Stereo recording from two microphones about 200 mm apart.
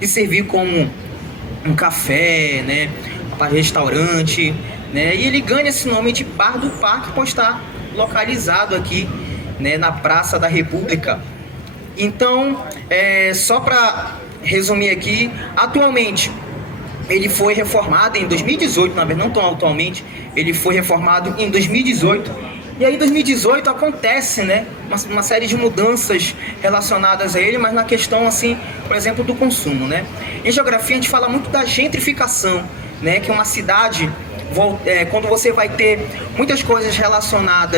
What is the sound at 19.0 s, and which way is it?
A woman's voice, 50° right (ahead or behind).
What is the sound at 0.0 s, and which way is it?
A woman's voice, 50° right (ahead or behind).